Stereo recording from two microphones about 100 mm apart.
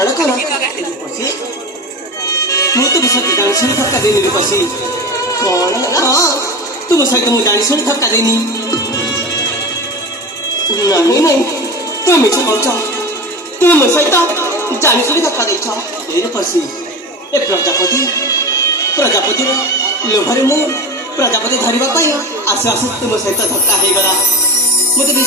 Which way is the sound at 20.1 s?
35° left (ahead or behind).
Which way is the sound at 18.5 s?
35° left (ahead or behind).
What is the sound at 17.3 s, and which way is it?
Speech, 35° left (ahead or behind).